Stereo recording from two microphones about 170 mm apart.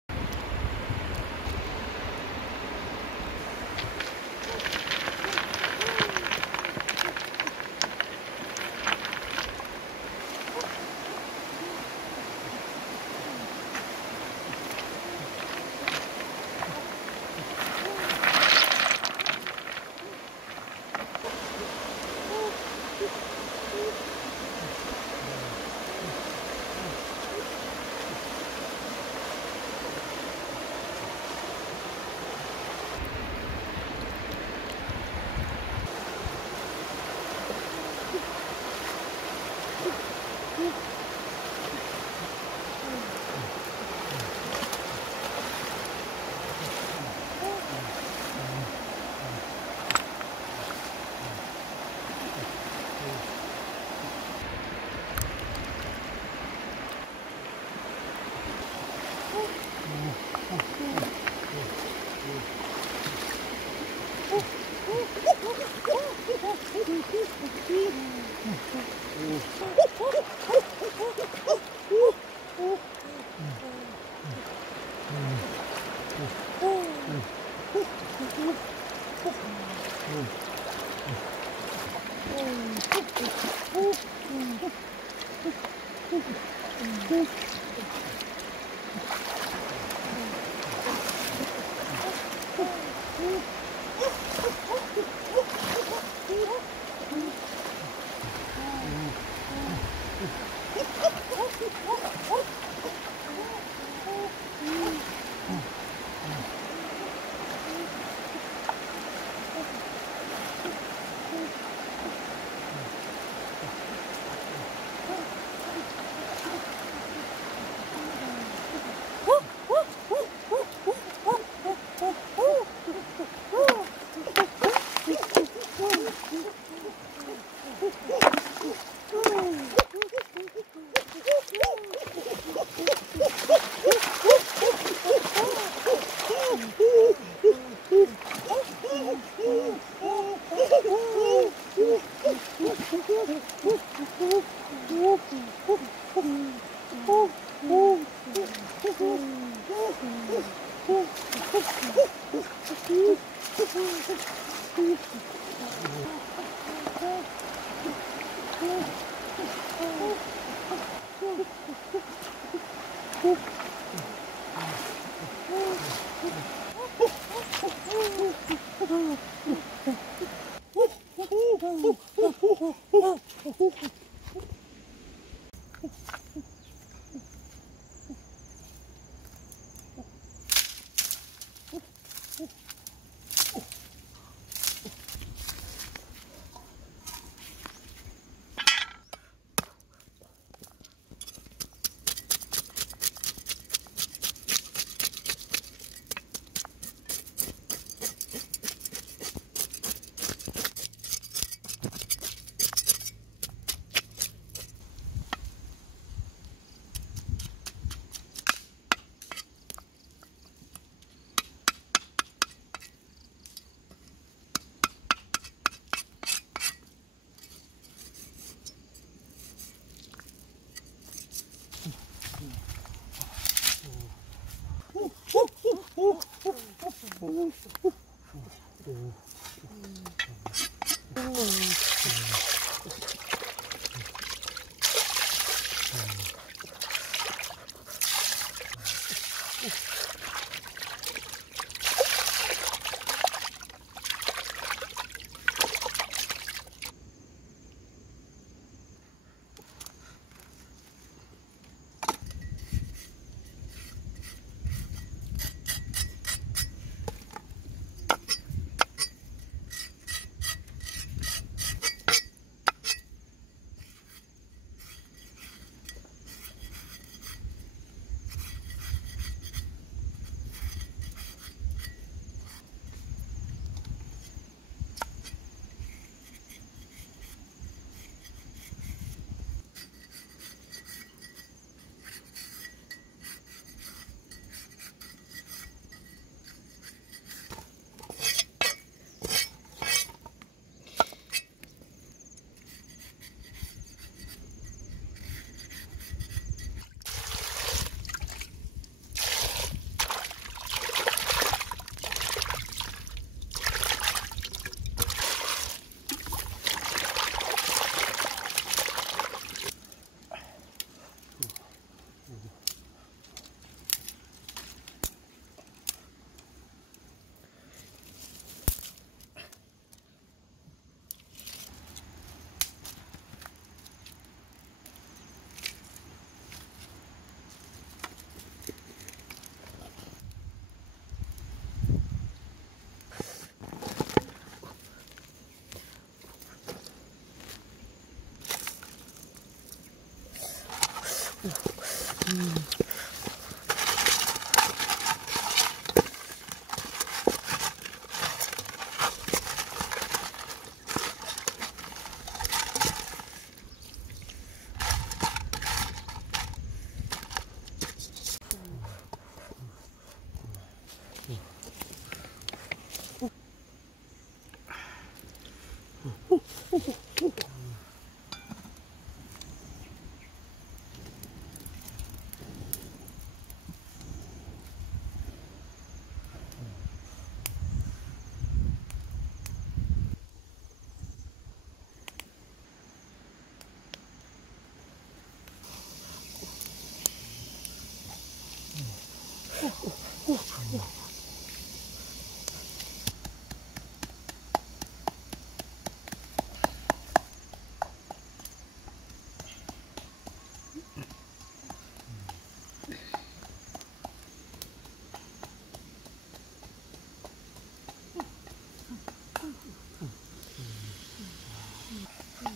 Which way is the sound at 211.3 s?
Centre (ahead or behind).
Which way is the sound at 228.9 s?
15° right (ahead or behind).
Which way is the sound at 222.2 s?
5° left (ahead or behind).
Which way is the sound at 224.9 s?
70° left (ahead or behind).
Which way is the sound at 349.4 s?
5° right (ahead or behind).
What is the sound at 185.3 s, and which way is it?
Walk, 20° left (ahead or behind).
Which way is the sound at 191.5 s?
10° right (ahead or behind).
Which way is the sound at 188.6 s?
Centre (ahead or behind).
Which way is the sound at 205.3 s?
Centre (ahead or behind).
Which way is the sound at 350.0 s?
5° right (ahead or behind).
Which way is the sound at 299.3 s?
10° right (ahead or behind).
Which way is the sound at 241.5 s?
5° right (ahead or behind).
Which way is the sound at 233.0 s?
Centre (ahead or behind).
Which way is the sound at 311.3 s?
10° left (ahead or behind).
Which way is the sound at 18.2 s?
20° right (ahead or behind).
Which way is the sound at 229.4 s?
Centre (ahead or behind).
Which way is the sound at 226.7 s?
10° right (ahead or behind).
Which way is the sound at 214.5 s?
Centre (ahead or behind).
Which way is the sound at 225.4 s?
45° left (ahead or behind).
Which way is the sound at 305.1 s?
Centre (ahead or behind).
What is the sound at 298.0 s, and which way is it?
Trickle, 60° left (ahead or behind).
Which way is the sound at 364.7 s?
Centre (ahead or behind).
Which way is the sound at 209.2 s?
5° right (ahead or behind).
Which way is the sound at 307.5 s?
10° right (ahead or behind).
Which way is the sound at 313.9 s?
10° left (ahead or behind).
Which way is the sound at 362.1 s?
70° left (ahead or behind).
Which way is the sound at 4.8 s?
5° right (ahead or behind).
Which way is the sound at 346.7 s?
15° right (ahead or behind).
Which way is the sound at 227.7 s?
30° right (ahead or behind).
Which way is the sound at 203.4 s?
10° right (ahead or behind).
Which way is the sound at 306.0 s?
20° left (ahead or behind).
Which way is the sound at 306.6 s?
10° right (ahead or behind).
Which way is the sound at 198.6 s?
5° right (ahead or behind).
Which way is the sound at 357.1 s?
10° right (ahead or behind).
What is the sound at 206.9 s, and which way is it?
Shuffling cards, centre (ahead or behind).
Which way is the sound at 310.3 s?
10° right (ahead or behind).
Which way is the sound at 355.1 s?
15° right (ahead or behind).